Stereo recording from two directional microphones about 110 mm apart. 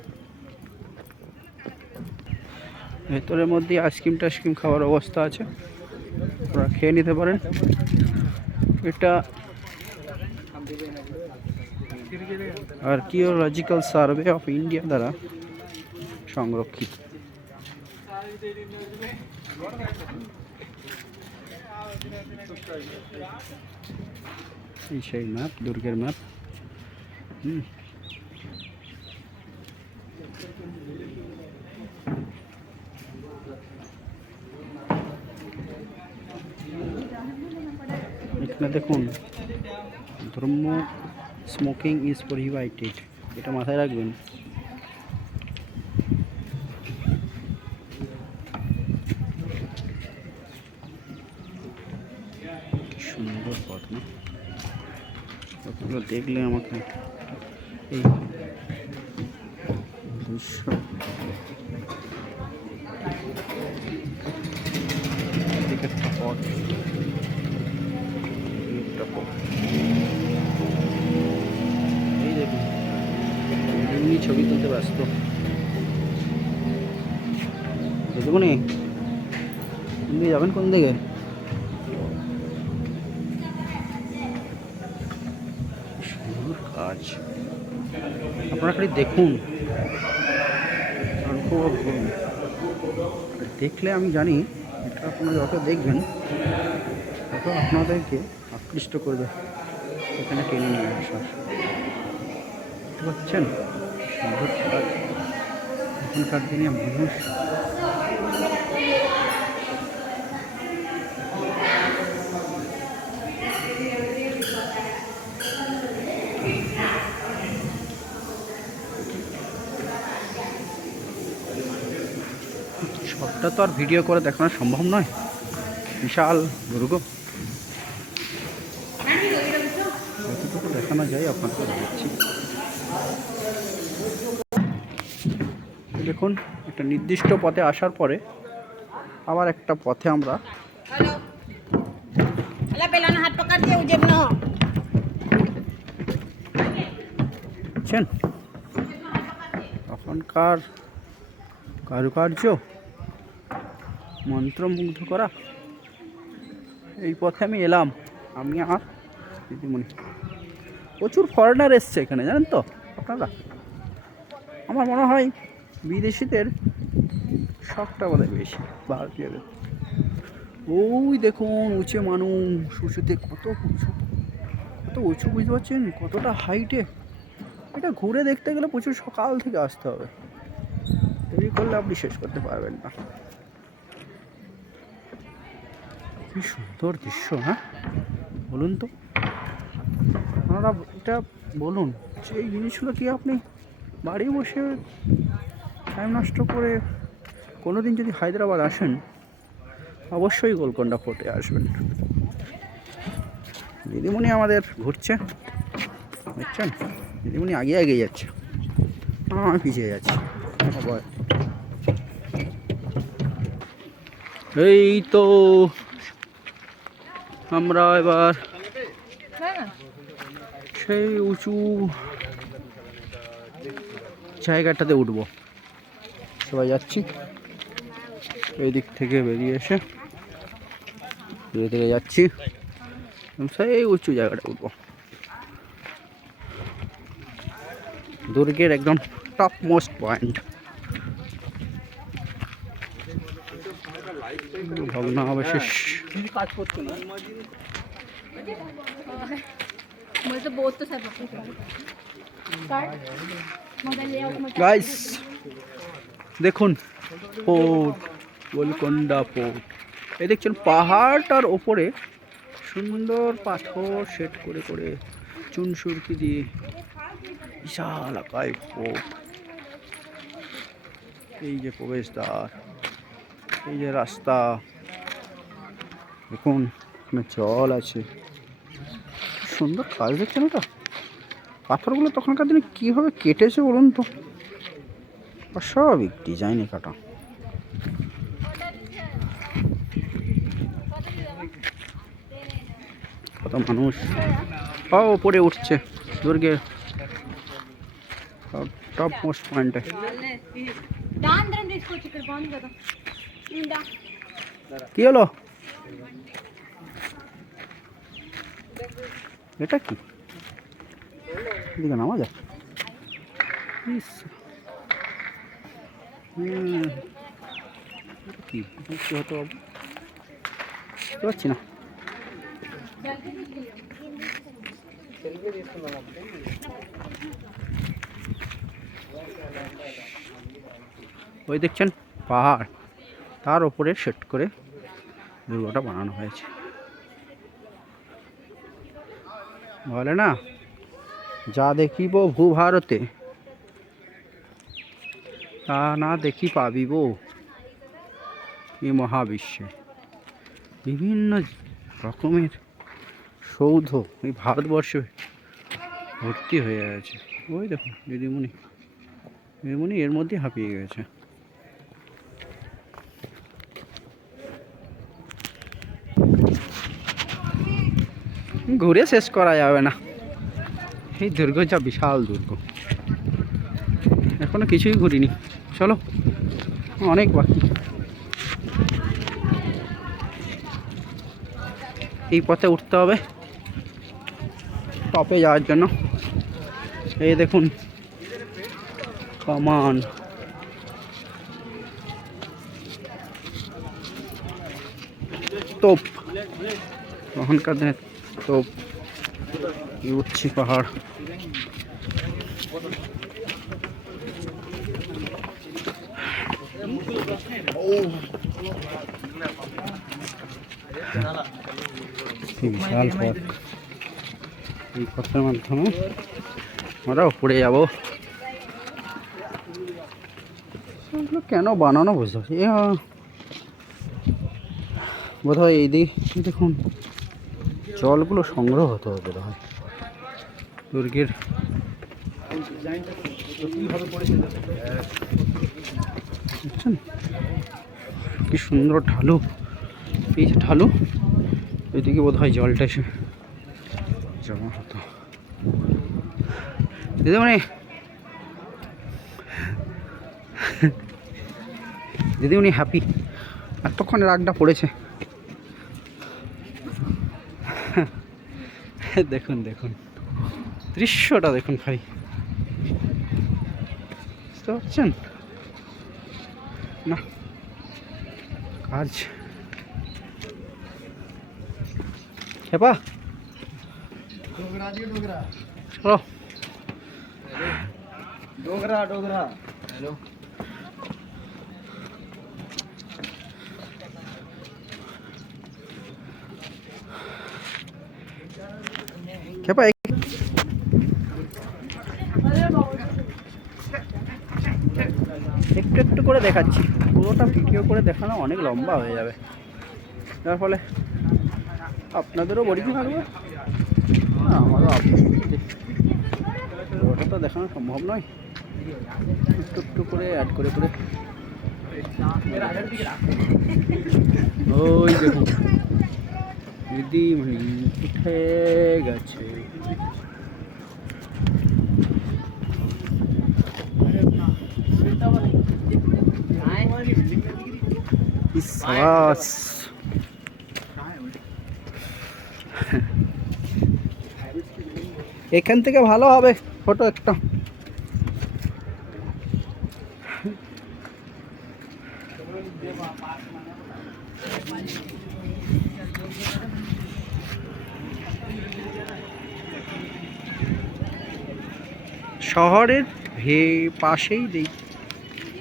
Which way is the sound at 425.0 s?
40° left (ahead or behind).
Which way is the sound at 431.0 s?
20° left (ahead or behind).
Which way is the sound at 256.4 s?
Centre (ahead or behind).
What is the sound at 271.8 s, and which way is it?
Speech, 20° right (ahead or behind).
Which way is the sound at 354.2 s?
15° left (ahead or behind).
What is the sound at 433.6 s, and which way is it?
Speech, 15° left (ahead or behind).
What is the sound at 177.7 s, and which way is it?
Speech, 35° right (ahead or behind).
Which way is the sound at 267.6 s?
Centre (ahead or behind).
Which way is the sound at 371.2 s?
5° right (ahead or behind).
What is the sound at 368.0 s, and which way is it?
Run, 35° right (ahead or behind).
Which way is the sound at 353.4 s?
25° left (ahead or behind).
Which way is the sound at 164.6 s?
25° right (ahead or behind).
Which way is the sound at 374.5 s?
5° right (ahead or behind).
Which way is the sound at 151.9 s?
35° right (ahead or behind).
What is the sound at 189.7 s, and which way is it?
Speech, 30° right (ahead or behind).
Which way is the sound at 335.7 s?
Centre (ahead or behind).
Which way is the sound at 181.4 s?
25° right (ahead or behind).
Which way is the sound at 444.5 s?
45° right (ahead or behind).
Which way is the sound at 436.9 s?
15° left (ahead or behind).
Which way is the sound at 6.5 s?
20° right (ahead or behind).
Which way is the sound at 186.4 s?
40° right (ahead or behind).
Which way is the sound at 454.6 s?
10° right (ahead or behind).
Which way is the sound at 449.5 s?
Centre (ahead or behind).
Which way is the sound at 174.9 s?
45° right (ahead or behind).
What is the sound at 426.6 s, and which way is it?
Speech, 40° left (ahead or behind).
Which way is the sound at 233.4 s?
15° right (ahead or behind).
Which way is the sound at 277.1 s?
25° left (ahead or behind).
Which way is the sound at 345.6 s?
10° left (ahead or behind).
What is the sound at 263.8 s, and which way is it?
Speech, 20° right (ahead or behind).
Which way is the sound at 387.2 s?
10° left (ahead or behind).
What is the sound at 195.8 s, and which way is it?
Speech, 25° right (ahead or behind).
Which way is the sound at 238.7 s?
Centre (ahead or behind).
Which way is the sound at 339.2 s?
30° left (ahead or behind).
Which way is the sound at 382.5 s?
10° left (ahead or behind).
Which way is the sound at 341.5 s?
45° left (ahead or behind).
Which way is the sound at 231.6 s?
50° left (ahead or behind).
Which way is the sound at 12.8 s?
5° right (ahead or behind).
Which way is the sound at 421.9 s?
25° left (ahead or behind).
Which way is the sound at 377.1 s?
10° left (ahead or behind).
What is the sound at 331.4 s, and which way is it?
Speech, 5° left (ahead or behind).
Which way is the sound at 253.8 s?
30° right (ahead or behind).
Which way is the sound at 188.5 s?
20° right (ahead or behind).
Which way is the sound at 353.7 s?
40° left (ahead or behind).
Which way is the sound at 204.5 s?
30° right (ahead or behind).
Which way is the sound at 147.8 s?
20° left (ahead or behind).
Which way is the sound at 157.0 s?
25° right (ahead or behind).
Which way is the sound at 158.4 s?
10° right (ahead or behind).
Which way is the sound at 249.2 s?
20° left (ahead or behind).